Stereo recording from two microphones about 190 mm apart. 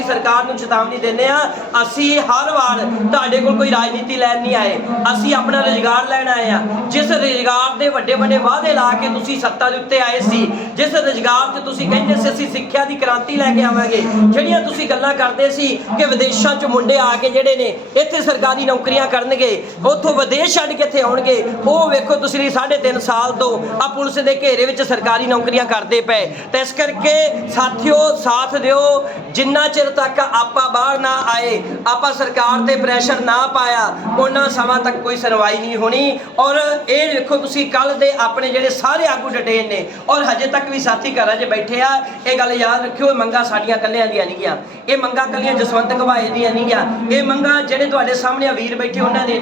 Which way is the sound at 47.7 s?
Centre (ahead or behind).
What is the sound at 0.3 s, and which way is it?
Speech, 15° right (ahead or behind).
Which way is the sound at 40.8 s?
5° right (ahead or behind).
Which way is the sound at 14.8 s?
15° right (ahead or behind).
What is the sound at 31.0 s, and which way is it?
A man's voice, 5° left (ahead or behind).